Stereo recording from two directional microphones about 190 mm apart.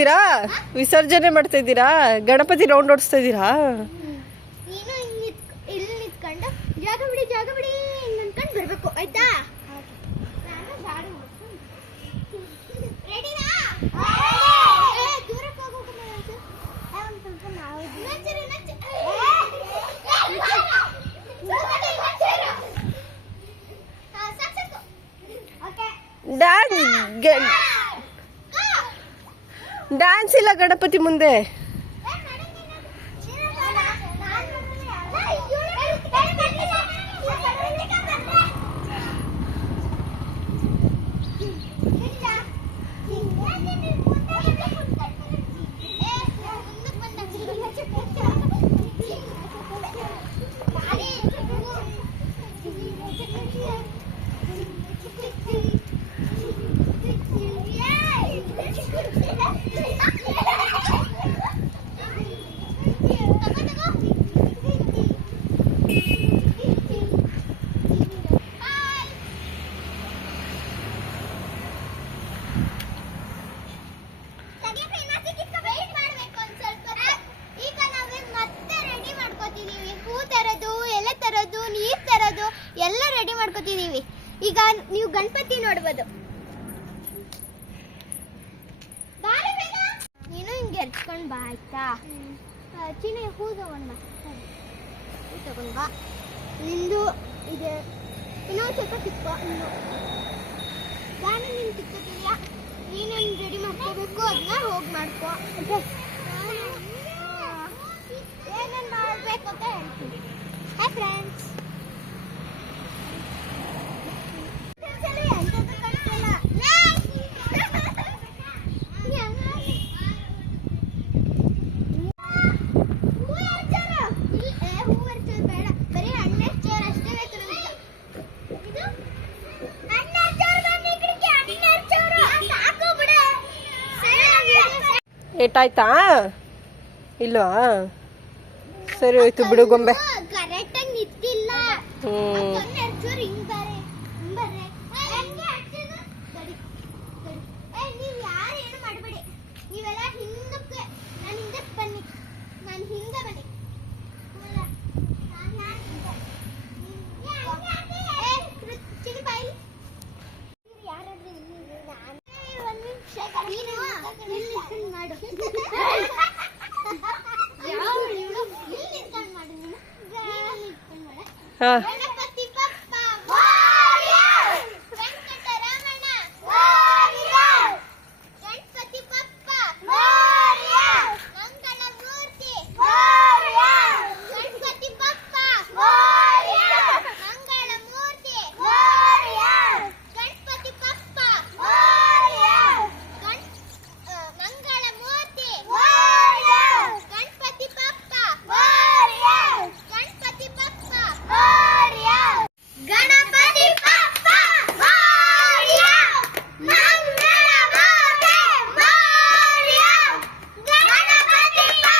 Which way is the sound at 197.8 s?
15° right (ahead or behind).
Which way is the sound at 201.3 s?
10° right (ahead or behind).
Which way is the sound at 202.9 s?
Centre (ahead or behind).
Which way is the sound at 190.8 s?
25° right (ahead or behind).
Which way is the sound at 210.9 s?
5° right (ahead or behind).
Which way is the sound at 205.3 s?
Centre (ahead or behind).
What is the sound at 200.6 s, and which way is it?
Children playing, 20° right (ahead or behind).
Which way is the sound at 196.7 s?
15° right (ahead or behind).